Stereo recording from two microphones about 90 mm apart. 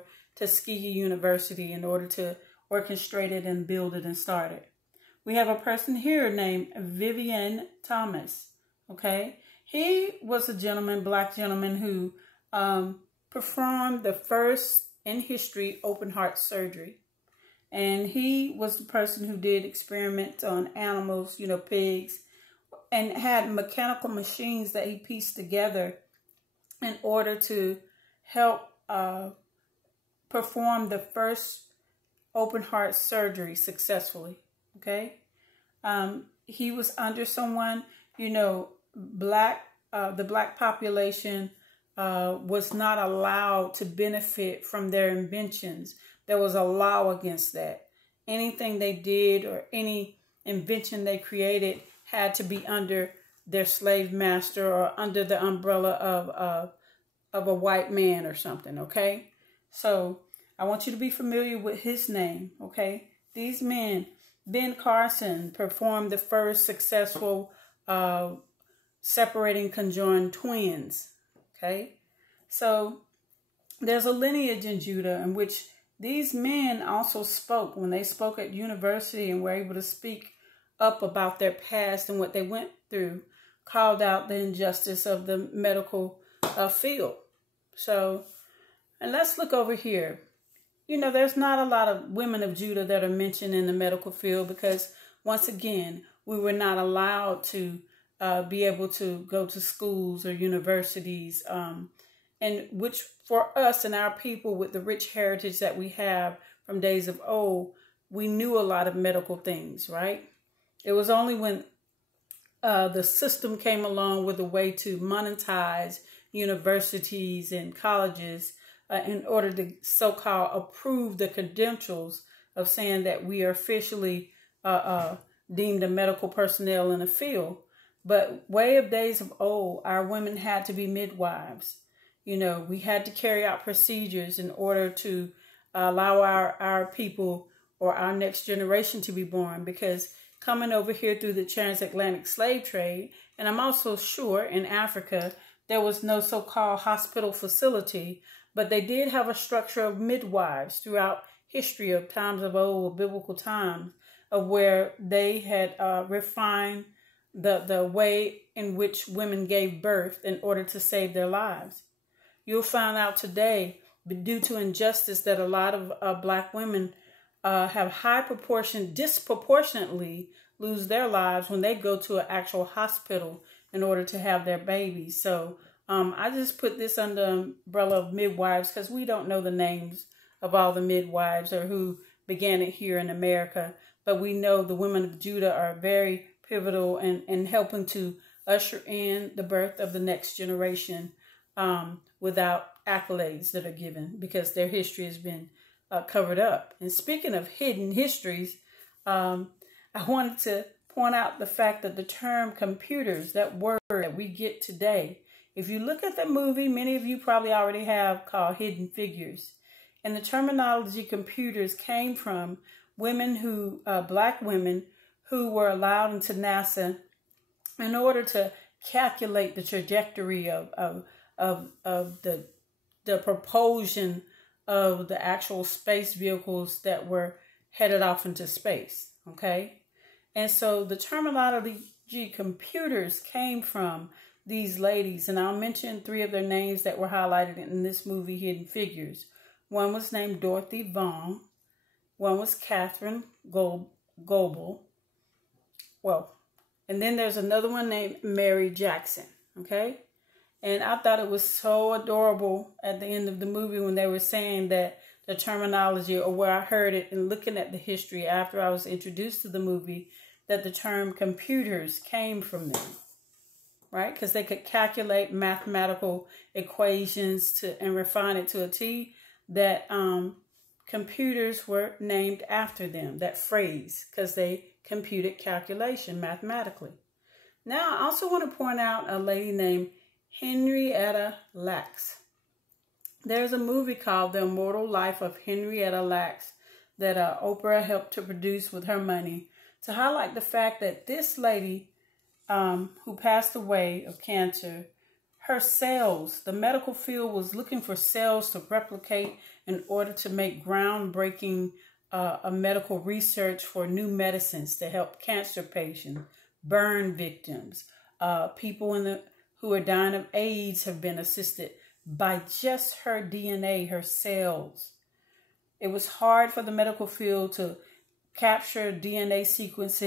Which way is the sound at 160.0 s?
30° right (ahead or behind).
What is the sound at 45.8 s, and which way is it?
Speech, 35° right (ahead or behind).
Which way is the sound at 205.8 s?
30° right (ahead or behind).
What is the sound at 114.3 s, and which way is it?
Speech, 30° right (ahead or behind).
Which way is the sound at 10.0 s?
30° right (ahead or behind).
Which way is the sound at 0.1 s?
35° right (ahead or behind).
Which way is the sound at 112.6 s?
40° right (ahead or behind).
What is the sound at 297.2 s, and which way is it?
Speech, 25° right (ahead or behind).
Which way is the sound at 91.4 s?
30° right (ahead or behind).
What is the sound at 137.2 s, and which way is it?
Speech, 30° right (ahead or behind).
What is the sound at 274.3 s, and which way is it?
Speech, 35° right (ahead or behind).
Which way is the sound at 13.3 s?
30° right (ahead or behind).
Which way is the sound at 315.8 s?
30° right (ahead or behind).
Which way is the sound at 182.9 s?
30° right (ahead or behind).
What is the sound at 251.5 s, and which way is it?
Speech, 30° right (ahead or behind).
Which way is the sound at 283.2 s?
35° right (ahead or behind).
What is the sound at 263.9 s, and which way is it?
Speech, 35° right (ahead or behind).